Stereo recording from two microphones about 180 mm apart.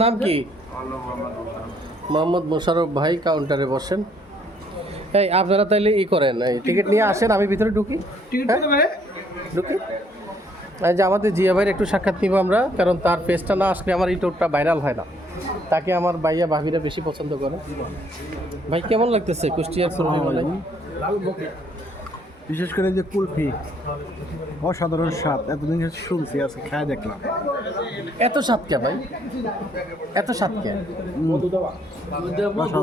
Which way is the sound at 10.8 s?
15° right (ahead or behind).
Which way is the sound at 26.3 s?
5° left (ahead or behind).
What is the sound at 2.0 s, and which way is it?
A man's voice, 25° right (ahead or behind).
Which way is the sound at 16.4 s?
25° right (ahead or behind).